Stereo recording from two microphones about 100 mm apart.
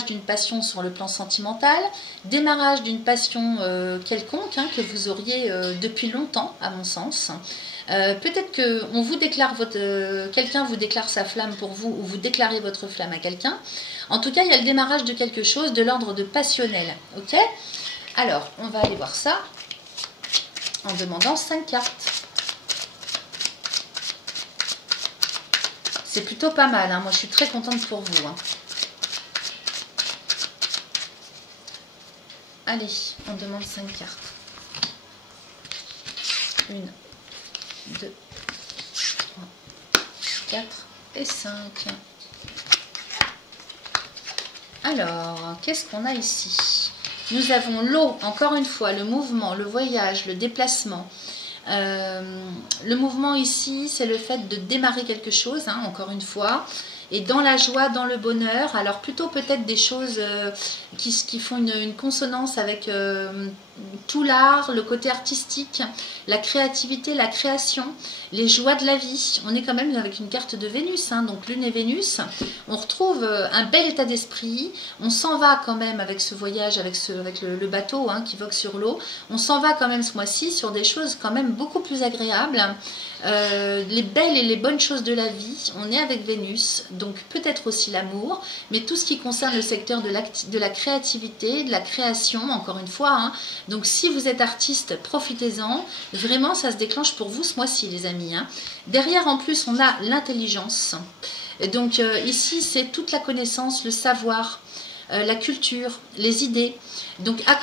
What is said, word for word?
d'une passion sur le plan sentimental, démarrage d'une passion euh, quelconque hein, que vous auriez euh, depuis longtemps à mon sens. Euh, peut-être que on vous déclare votre, euh, quelqu'un vous déclare sa flamme pour vous ou vous déclarez votre flamme à quelqu'un. En tout cas, il y a le démarrage de quelque chose de l'ordre de passionnel. Ok? Alors, on va aller voir ça en demandant cinq cartes. C'est plutôt pas mal, hein. Moi je suis très contente pour vous. Hein. Allez, on demande cinq cartes. une, deux, trois, quatre et cinq. Alors, qu'est-ce qu'on a ici? Nous avons l'eau, encore une fois, le mouvement, le voyage, le déplacement. Euh, le mouvement ici, c'est le fait de démarrer quelque chose, hein, encore une fois. Et dans la joie, dans le bonheur, alors plutôt peut-être des choses euh, qui, qui font une, une consonance avec euh, tout l'art, le côté artistique, la créativité, la création, les joies de la vie. On est quand même avec une carte de Vénus, hein, donc Lune et Vénus. On retrouve un bel état d'esprit, on s'en va quand même avec ce voyage, avec, ce, avec le, le bateau hein, qui vogue sur l'eau. On s'en va quand même ce mois-ci sur des choses quand même beaucoup plus agréables. Euh, les belles et les bonnes choses de la vie, on est avec Vénus, donc peut-être aussi l'amour, mais tout ce qui concerne le secteur de, de la créativité, de la création, encore une fois. Hein. Donc si vous êtes artiste, profitez-en. Vraiment, ça se déclenche pour vous ce mois-ci, les amis. Hein. Derrière, en plus, on a l'intelligence. Donc euh, ici, c'est toute la connaissance, le savoir, euh, la culture, les idées. Donc à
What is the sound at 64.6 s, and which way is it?
Speech, 40° left (ahead or behind).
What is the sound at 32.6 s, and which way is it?
A woman's voice, 40° left (ahead or behind).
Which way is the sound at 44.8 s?
40° left (ahead or behind).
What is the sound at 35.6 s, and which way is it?
Goat, 5° right (ahead or behind).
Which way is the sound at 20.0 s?
25° left (ahead or behind).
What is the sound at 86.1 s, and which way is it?
A woman's voice, 45° left (ahead or behind).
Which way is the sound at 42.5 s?
35° left (ahead or behind).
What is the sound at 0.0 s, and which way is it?
A woman's voice, 50° left (ahead or behind).